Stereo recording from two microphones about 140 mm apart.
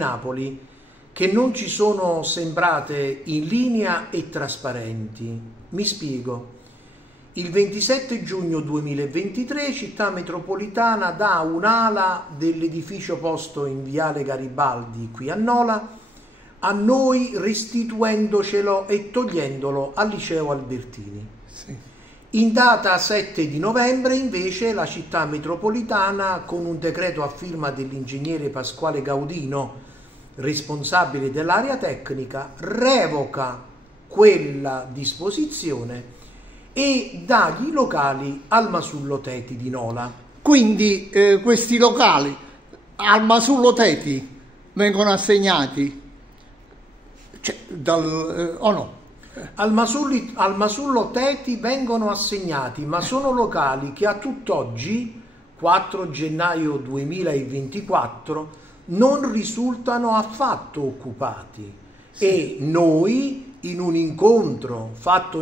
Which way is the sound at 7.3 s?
15° right (ahead or behind).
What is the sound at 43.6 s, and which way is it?
A man's voice, 10° right (ahead or behind).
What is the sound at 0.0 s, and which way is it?
A man's voice, 15° right (ahead or behind).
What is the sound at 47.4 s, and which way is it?
A man's voice, 15° right (ahead or behind).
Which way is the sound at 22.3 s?
15° right (ahead or behind).